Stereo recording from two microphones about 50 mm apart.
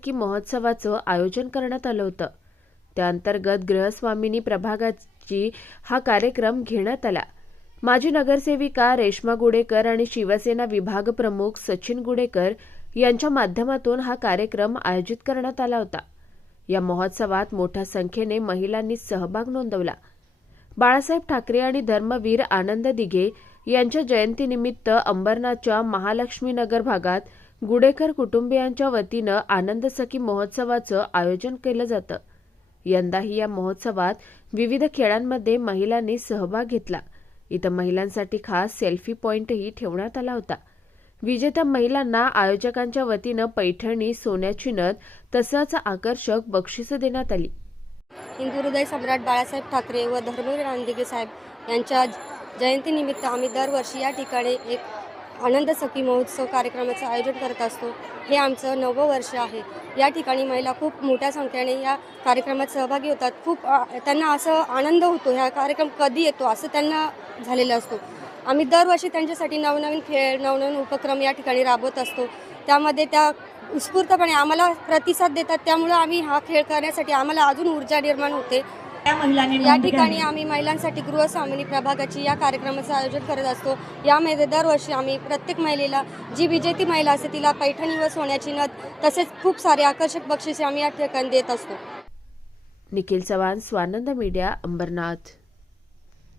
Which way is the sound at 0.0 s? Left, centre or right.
Left.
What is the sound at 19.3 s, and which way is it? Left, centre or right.
Speech, left.